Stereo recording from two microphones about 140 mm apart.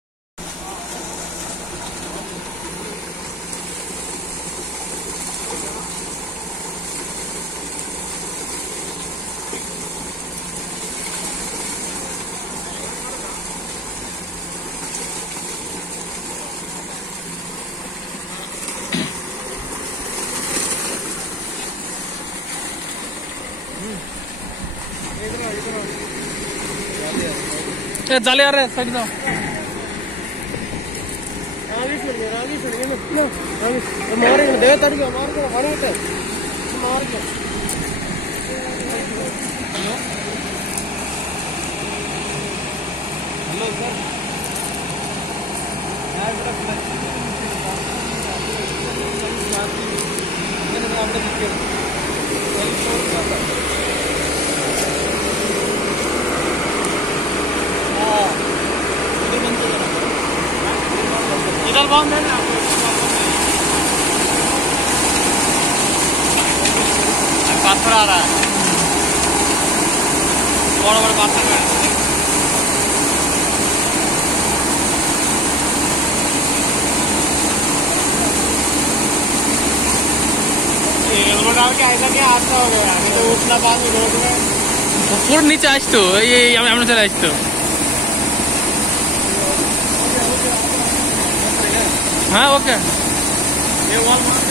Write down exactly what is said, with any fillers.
चले यार साइड जाओ आगे छोड़िए आगे छोड़िए ना आगे मारे दे तड़ गया मार को मारे थे मार के हेलो सर यार बड़ा मैंने आपने दिखे इधर बंद है ना पाथर आ रहा है बड़ा बड़ा पाथर है डाल के ऐसा क्या आता हो गया तो उतना पानी रोड में फुट नीचे आज तो ये हमने चला आज तो हाँ ओके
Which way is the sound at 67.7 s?
Centre (ahead or behind).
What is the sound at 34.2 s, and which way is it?
Speech, 80° left.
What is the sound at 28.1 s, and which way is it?
Speech, centre (ahead or behind).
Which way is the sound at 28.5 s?
20° right (ahead or behind).